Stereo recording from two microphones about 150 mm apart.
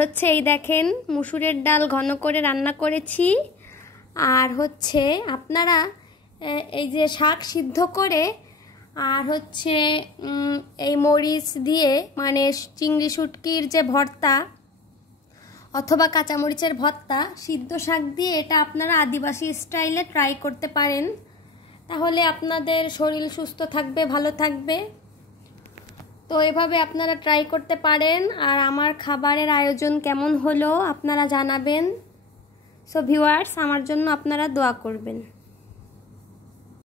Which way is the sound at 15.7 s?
25° left (ahead or behind).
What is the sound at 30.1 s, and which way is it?
A woman's voice, 5° left (ahead or behind).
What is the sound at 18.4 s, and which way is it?
A woman's voice, 20° left (ahead or behind).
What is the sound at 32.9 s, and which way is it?
A woman's voice, 20° left (ahead or behind).